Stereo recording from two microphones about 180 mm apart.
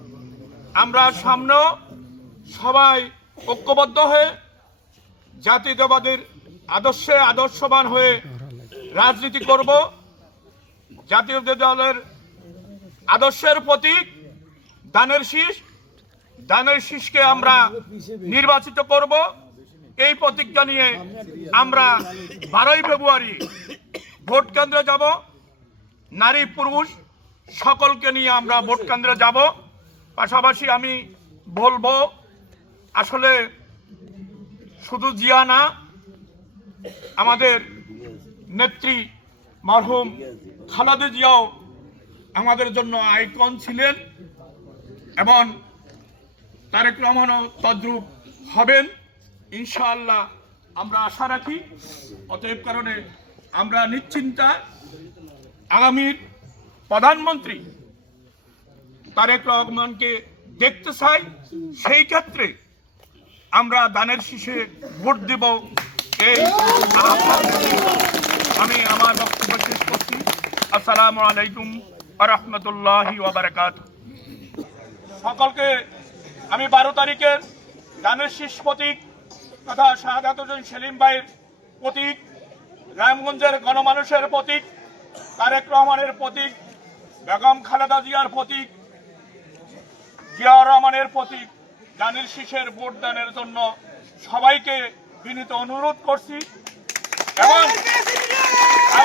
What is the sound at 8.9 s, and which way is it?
A man's voice, 25° left (ahead or behind).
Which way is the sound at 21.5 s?
15° left (ahead or behind).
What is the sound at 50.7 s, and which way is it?
A man's voice, 30° left (ahead or behind).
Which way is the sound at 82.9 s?
5° left (ahead or behind).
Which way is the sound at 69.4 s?
55° right (ahead or behind).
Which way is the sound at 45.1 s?
65° left (ahead or behind).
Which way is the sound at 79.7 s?
5° left (ahead or behind).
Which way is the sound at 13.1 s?
20° left (ahead or behind).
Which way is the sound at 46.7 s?
70° left (ahead or behind).